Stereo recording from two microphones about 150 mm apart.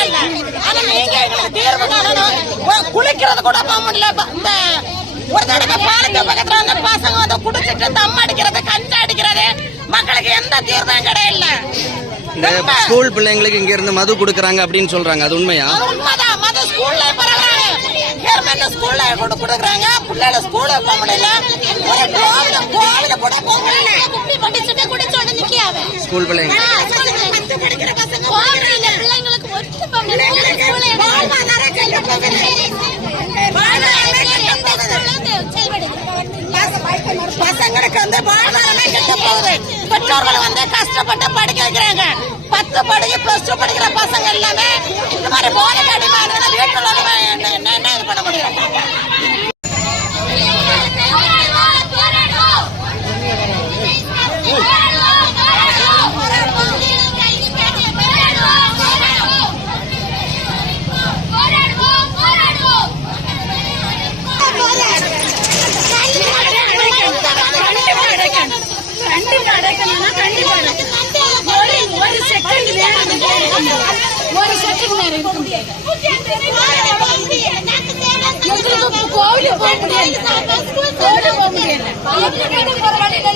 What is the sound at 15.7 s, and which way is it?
Speech, 5° left (ahead or behind).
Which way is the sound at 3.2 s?
10° left (ahead or behind).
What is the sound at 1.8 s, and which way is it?
Chatter, centre (ahead or behind).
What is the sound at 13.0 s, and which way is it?
A man's voice, 25° right (ahead or behind).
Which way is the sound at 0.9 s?
Centre (ahead or behind).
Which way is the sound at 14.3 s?
35° right (ahead or behind).